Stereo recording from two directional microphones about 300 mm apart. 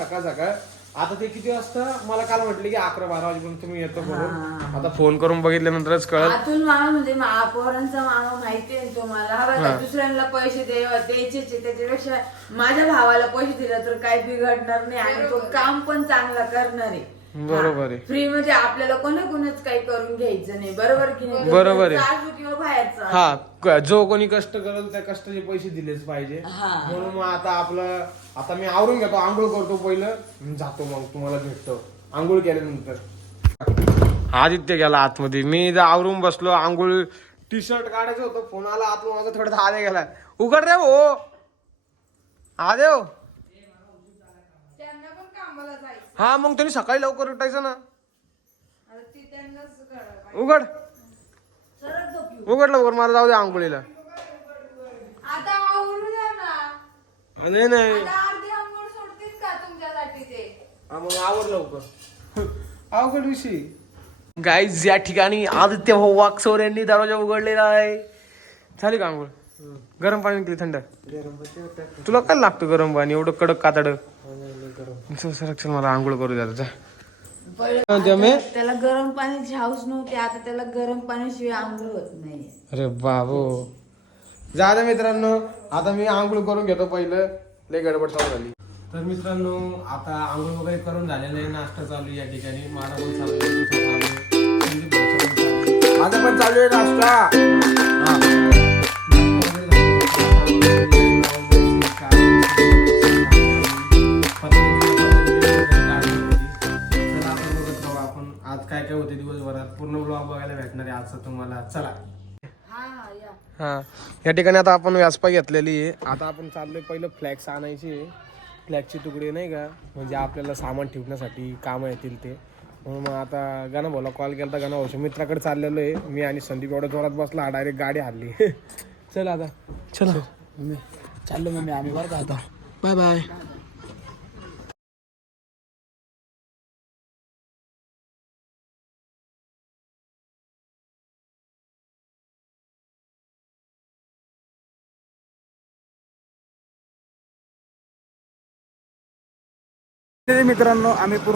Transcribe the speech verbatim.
सकाळ सकाळ आता ते किती वाजता मला काल म्हटले की अकरा बारा वाजेपर्यंत तुम्ही येतो म्हणून आता फोन करून बघितल्यानंतरच कळलं. अतुल मामा म्हणजे पोरांचा मामा माहिती आहे तुम्हाला. दुसऱ्यांना पैसे द्यायचे त्याच्यापेक्षा माझ्या भावाला पैसे दिले तर काही बिघडणार नाही आणि तो काम पण चांगला करणार आहे. बरोबर आहे. फ्री मध्ये आपल्याला कोणा कोणच काही करून घ्यायचं नाही. बरोबर की नाही. बरोबर आहे. किंवा बाहेरचा हा जो कोणी कष्ट करेल त्या कष्टाचे पैसे दिलेच पाहिजे. म्हणून मग आता आपलं आता मी आवरून घेतो, आंघोळ करतो पहिलं जातो मग तुम्हाला भेटतो आंघोळ केल्यानंतर. आदित्य गेला आतमध्ये, मी आवरून बसलो आंघोळ टी शर्ट काढायचं होतं, फोन आला आतून माझा थोडा आदे गेला. उघड रे हो आदेव. हा मग त्यांनी सकाळी लवकर उठायचं ना. उघड उघड लवकर, मला जाऊ दे आंघोळीला. नाही नाही मग आवर लवकर. अवघड विषय. गाईज या ठिकाणी आदित्य भाऊ वाकसोर यांनी दरवाजा उघडलेला आहे. झाली का आंघोळ? गरम पाणी केली थंड? तुला काय लागतं गरम पाणी एवढं कडक कातड? संरक्षण मला आंघोळ करू द्या. त्याला गरम पाण्याची हाऊस नव्हती, आता त्याला गरम पाण्याशिवाय आंघोळ होत नाही. अरे बाबू जा दे मित्रांनो, आता मी आंघोळ करून घेतो पहिलं, लय गडबड चालू झाली. तर मित्रांनो आता आंघोळ वगैरे करून झालेलं आहे, नाश्ता चालू या ठिकाणी. माझा पण चालू आहे, माझा पण चालू आहे नाश्ता. आज काय काय होते दिवसभरात पूर्ण ब्लॉग बघायला भेटणार आहे आजचा तुम्हाला. चला हा या ठिकाणी आता आपण व्यासपा घेतलेली आहे. आता आपण चाललोय पहिलं फ्लॅक्स आणायची. फ्लॅगची तुकडे नाही का, म्हणजे आपल्याला सामान ठेवण्यासाठी कामं येतील ते. म्हणून मग आता गाणा भाऊला कॉल केला तर गाणा भाऊच्या मित्राकडे चाललेलो आहे. मी आणि संदीप एवढ्या जोरात बसला, डायरेक्ट गाडी हल्ली. चल आता चल चाललो मग मी आम्ही बरं का आता. Bye bye. मित्रांनो आम्ही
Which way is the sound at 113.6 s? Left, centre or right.
Centre.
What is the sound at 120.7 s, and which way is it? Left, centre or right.
Speech, centre.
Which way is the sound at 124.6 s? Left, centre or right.
Right.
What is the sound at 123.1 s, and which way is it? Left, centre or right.
Speech, centre.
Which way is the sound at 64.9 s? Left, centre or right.
Centre.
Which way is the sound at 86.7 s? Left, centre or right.
Centre.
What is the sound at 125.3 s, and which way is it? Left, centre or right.
Speech, centre.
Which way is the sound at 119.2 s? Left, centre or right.
Centre.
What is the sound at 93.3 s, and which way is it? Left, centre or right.
Music, centre.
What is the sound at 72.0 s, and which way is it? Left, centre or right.
A woman's voice, centre.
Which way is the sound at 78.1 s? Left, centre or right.
Centre.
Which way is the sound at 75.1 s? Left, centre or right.
Centre.